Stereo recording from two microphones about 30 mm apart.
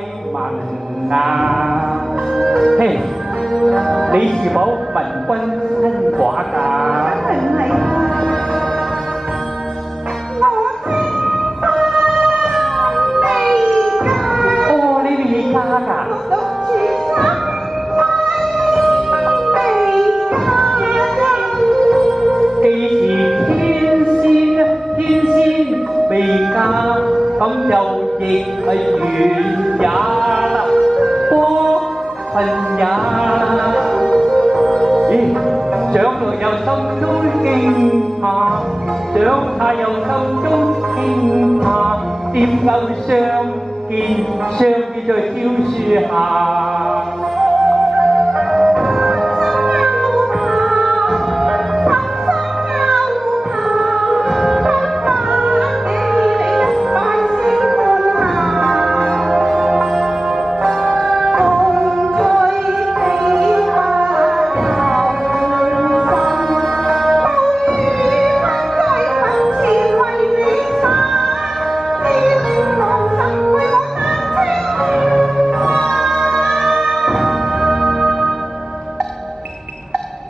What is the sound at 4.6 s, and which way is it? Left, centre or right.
Speech, centre.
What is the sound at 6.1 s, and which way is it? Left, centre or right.
A man's voice, centre.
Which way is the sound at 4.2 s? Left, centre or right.
Centre.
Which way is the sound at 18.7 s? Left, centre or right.
Centre.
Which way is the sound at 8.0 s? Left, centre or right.
Centre.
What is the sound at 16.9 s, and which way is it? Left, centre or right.
Music, centre.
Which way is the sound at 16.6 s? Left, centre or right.
Centre.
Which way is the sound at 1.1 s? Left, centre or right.
Centre.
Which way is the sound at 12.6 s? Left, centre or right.
Centre.